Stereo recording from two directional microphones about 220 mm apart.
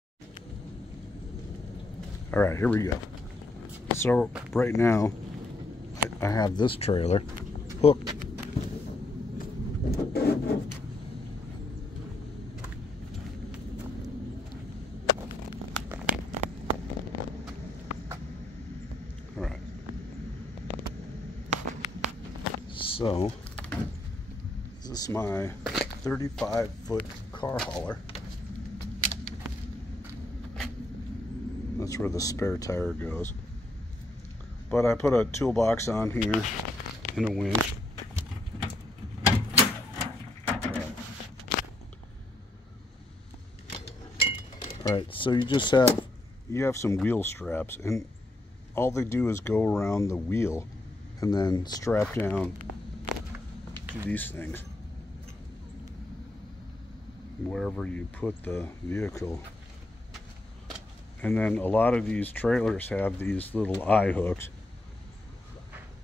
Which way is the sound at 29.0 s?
35° left (ahead or behind).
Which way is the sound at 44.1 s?
25° left (ahead or behind).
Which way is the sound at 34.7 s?
10° left (ahead or behind).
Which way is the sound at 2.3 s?
10° left (ahead or behind).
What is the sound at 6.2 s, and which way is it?
Speech, 15° left (ahead or behind).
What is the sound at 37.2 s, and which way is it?
Speech, centre (ahead or behind).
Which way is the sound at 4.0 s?
5° left (ahead or behind).